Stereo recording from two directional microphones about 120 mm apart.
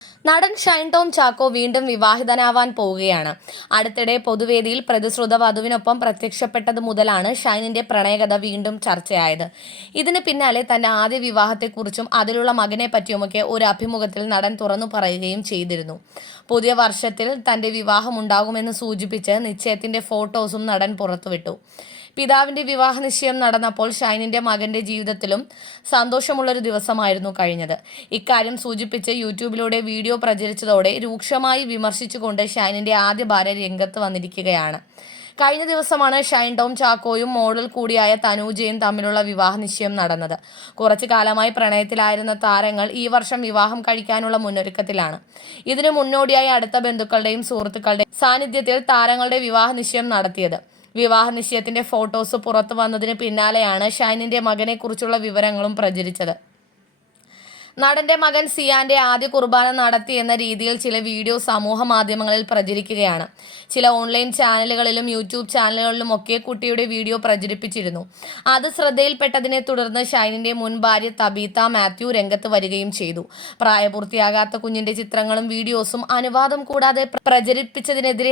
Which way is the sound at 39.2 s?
35° left (ahead or behind).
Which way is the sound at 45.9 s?
30° left (ahead or behind).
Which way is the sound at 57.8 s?
45° left (ahead or behind).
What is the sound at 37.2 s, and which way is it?
Speech, 25° left (ahead or behind).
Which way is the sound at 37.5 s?
35° left (ahead or behind).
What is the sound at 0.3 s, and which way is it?
A woman's voice, 35° left (ahead or behind).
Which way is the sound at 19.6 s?
40° left (ahead or behind).